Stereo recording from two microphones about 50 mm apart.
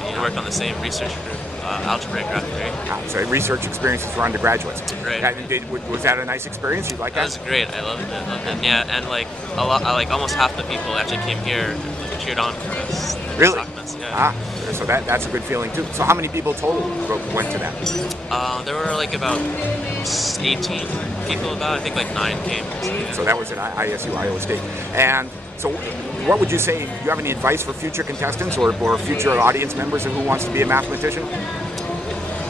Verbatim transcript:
We work on the same research group, uh, algebra and graph theory. Ah, so research experiences for undergraduates. Right. And did, was that a nice experience? You like that? That was great. I loved it. I loved it. Yeah, and like a lot, like almost half the people actually came here and cheered on for us. Really? Yeah. Ah, so that that's a good feeling too. So how many people total went to that? Uh, there were like about eighteen people. About I think like nine came. So, yeah. So that was at I S U Iowa State. And so, what would you say? Do you have any advice for future contestants or, or future audience members who wants to be a mathematician?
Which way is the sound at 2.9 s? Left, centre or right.
Right.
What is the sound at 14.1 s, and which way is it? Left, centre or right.
Speech, right.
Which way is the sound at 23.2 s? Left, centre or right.
Right.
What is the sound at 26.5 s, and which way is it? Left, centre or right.
Speech, right.